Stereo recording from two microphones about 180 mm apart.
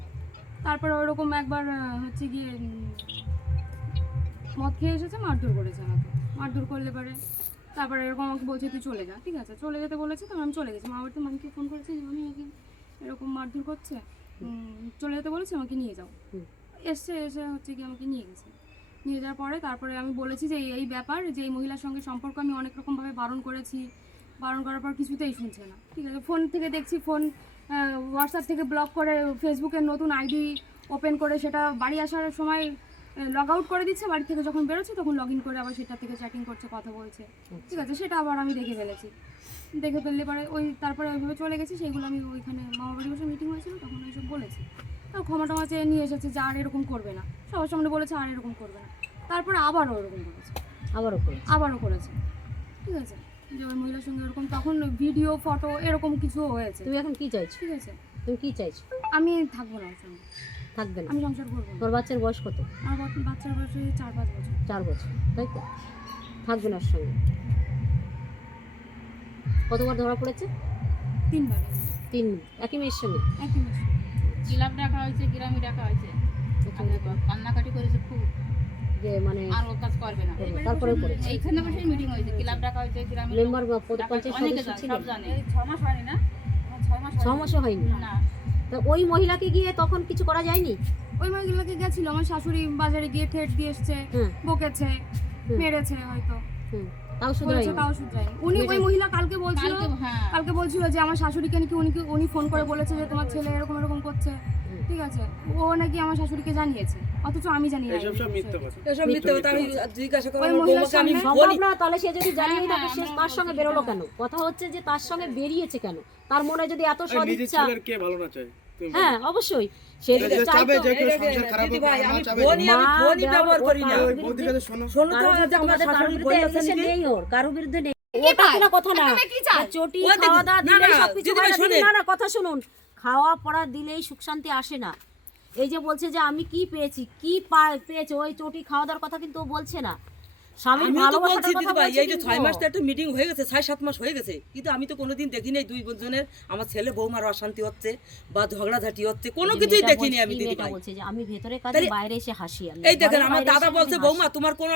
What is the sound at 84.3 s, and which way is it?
A woman's voice, centre (ahead or behind).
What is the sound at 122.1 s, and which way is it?
A man's voice, 65° right (ahead or behind).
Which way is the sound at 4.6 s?
10° right (ahead or behind).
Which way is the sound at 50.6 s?
35° left (ahead or behind).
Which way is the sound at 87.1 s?
20° left (ahead or behind).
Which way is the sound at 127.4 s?
55° left (ahead or behind).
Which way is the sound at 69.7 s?
25° left (ahead or behind).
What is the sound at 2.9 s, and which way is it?
Music, 55° right (ahead or behind).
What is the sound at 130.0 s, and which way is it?
A woman's voice, 70° right (ahead or behind).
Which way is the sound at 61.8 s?
25° left (ahead or behind).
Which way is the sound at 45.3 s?
15° right (ahead or behind).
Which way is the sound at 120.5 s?
75° right (ahead or behind).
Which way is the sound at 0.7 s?
10° right (ahead or behind).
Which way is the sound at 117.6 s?
75° right (ahead or behind).